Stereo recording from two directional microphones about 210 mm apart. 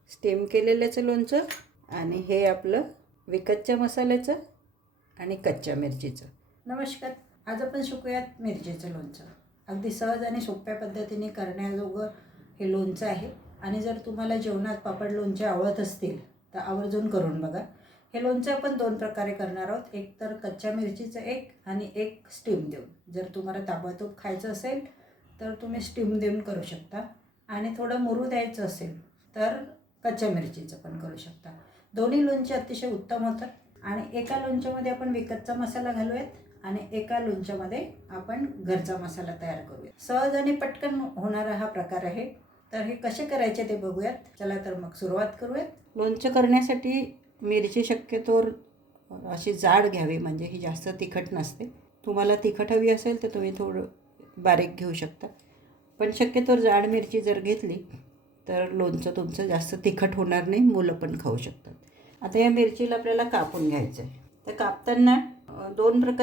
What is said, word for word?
Steam केलेल्याचं लोणचं आणि हे आपलं विकतच्या मसाल्याचं आणि कच्च्या मिरचीचं. नमस्कार, आज आपण शिकूयात मिरचीचं लोणचं. अगदी सहज आणि सोप्या पद्धतीने करण्याजोगं हे लोणचं आहे आणि जर तुम्हाला जेवणात पापड लोणचे आवडत असतील तर आवर्जून करून बघा. हे लोणचं आपण दोन प्रकारे करणार आहोत, एक तर कच्च्या मिरचीचं एक आणि एक स्टीम देऊन. जर तुम्हाला ताबडतोब खायचं असेल तर तुम्ही स्टीम देऊन करू शकता आणि थोडं मुरू द्यायचं असेल तर कच्च्या मिरचीचं पण करू शकता. दोन्ही लोणचे अतिशय उत्तम होतात. आणि एका लोणच्यामध्ये आपण विकतचा मसाला घालूयात आणि एका लोणच्यामध्ये आपण घरचा मसाला तयार करूयात. सहज आणि पटकन होणारा हा प्रकार आहे. तर हे कसे करायचे ते बघूयात. चला तर मग सुरुवात करूयात. लोणचं करण्यासाठी मिरची शक्यतो अशी जाड घ्यावी, म्हणजे ही जास्त तिखट नसते. तुम्हाला तिखट हवी असेल तर तुम्ही थोडं बारीक घेऊ शकता, पण शक्यतो जाड मिरची जर घेतली तर लोणचं तुमचं जास्त तिखट होणार नाही, मुलं पण खाऊ शकतात. आता या मिरचीला आपल्याला कापून घ्यायचं आहे. तर कापताना दोन प्रकार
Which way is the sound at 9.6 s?
Centre (ahead or behind).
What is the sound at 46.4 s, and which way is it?
A woman's voice, 40° right (ahead or behind).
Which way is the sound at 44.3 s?
Centre (ahead or behind).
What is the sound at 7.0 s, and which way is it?
Speech, centre (ahead or behind).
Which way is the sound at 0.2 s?
45° right (ahead or behind).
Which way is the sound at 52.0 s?
45° right (ahead or behind).